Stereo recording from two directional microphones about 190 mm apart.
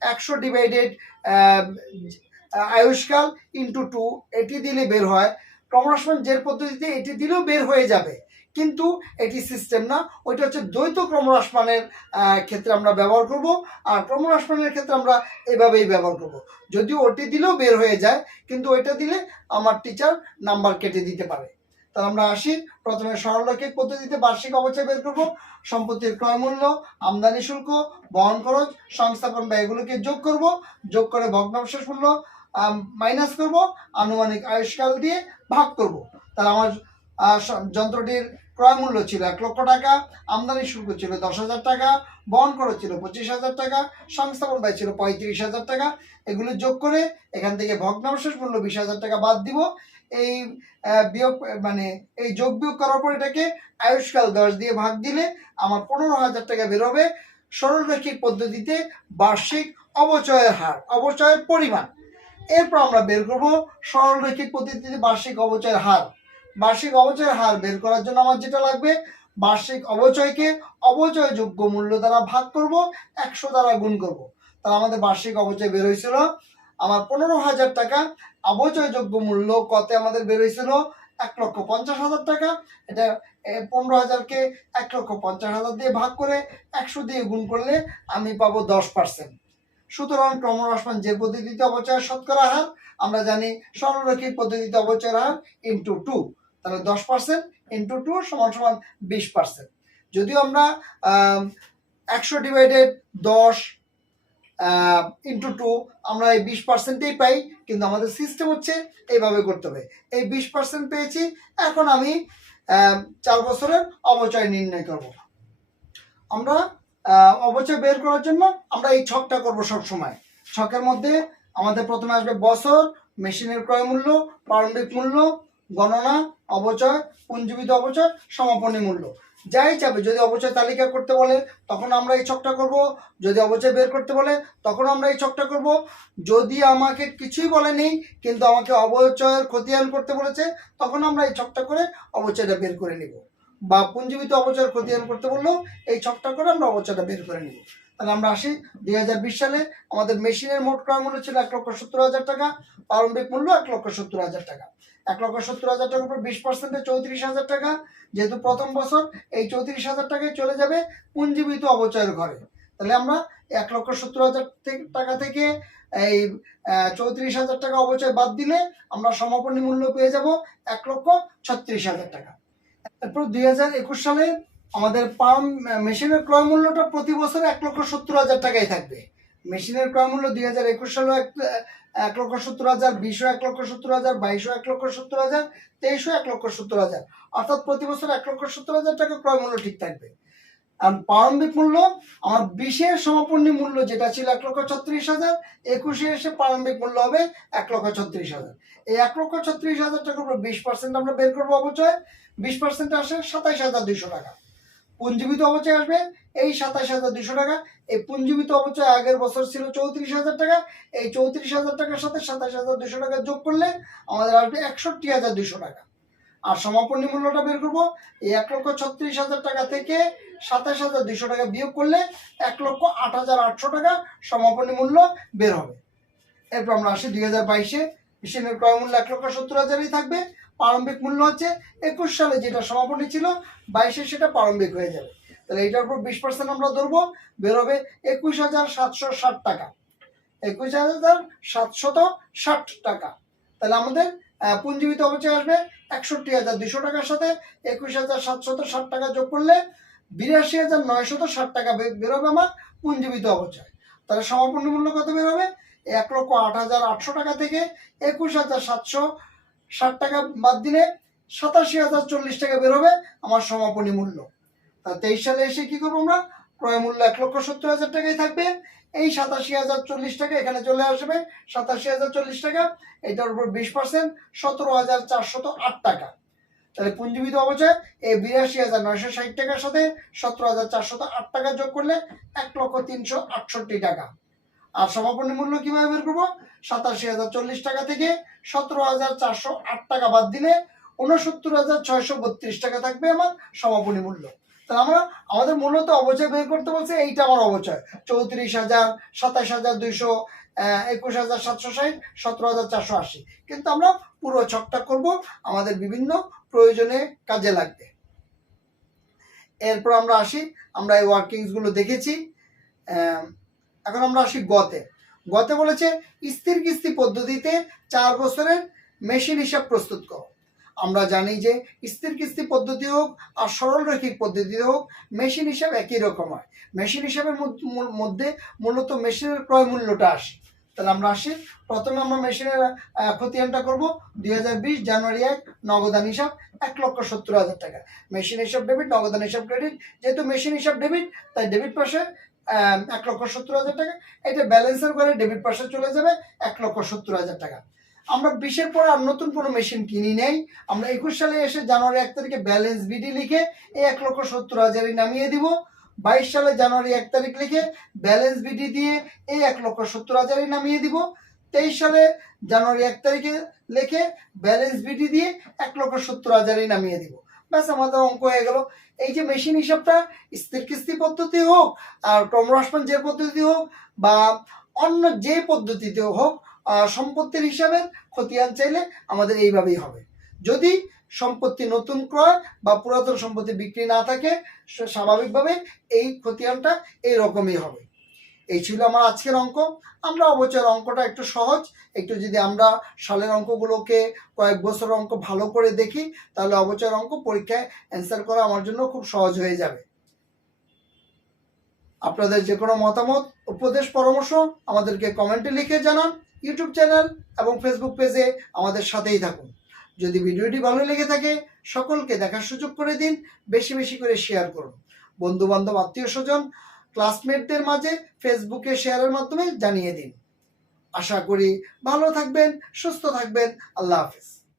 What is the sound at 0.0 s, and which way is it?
Speech, 15° right (ahead or behind).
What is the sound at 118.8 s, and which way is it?
Speech, 15° right (ahead or behind).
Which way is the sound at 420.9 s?
15° right (ahead or behind).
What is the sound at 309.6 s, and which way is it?
Speech, 15° right (ahead or behind).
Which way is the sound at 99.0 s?
10° right (ahead or behind).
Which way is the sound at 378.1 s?
10° right (ahead or behind).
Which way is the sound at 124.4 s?
10° right (ahead or behind).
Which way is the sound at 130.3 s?
10° right (ahead or behind).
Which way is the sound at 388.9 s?
15° right (ahead or behind).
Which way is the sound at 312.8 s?
15° right (ahead or behind).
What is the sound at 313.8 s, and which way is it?
Speech, 15° right (ahead or behind).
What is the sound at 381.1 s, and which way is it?
Speech, 15° right (ahead or behind).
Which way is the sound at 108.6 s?
10° right (ahead or behind).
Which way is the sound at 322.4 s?
15° right (ahead or behind).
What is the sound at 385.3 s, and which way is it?
Speech, 15° right (ahead or behind).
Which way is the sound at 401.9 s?
15° right (ahead or behind).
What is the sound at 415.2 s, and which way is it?
Speech, 15° right (ahead or behind).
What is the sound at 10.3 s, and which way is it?
Speech, 15° right (ahead or behind).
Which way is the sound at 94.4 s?
5° right (ahead or behind).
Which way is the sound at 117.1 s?
10° right (ahead or behind).